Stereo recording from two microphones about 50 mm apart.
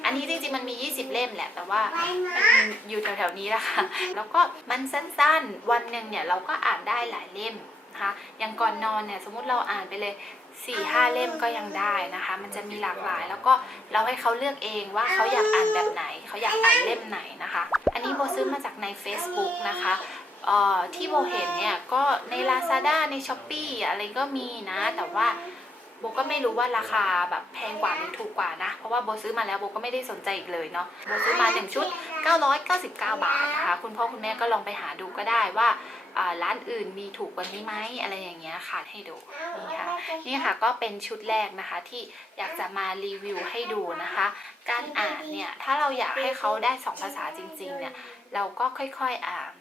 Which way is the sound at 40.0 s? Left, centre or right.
Centre.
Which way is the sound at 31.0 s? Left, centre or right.
Left.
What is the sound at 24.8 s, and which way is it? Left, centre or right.
A woman's voice, centre.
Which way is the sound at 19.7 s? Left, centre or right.
Left.